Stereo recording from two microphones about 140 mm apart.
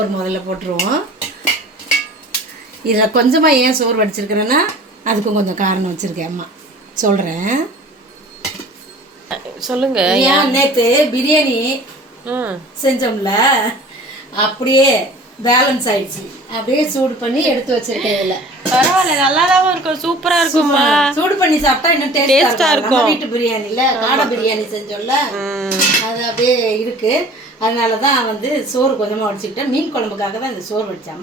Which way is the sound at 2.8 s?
90° right.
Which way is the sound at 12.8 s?
35° left (ahead or behind).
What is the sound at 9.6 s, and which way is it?
A woman's voice, 5° right (ahead or behind).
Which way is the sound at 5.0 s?
65° right (ahead or behind).